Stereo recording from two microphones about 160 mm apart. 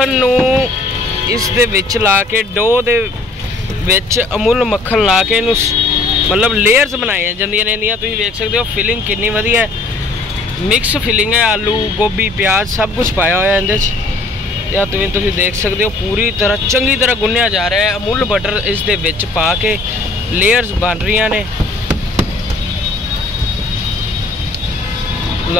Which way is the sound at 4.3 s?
Centre (ahead or behind).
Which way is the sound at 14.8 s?
15° right (ahead or behind).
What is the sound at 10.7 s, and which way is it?
A man's voice, 5° right (ahead or behind).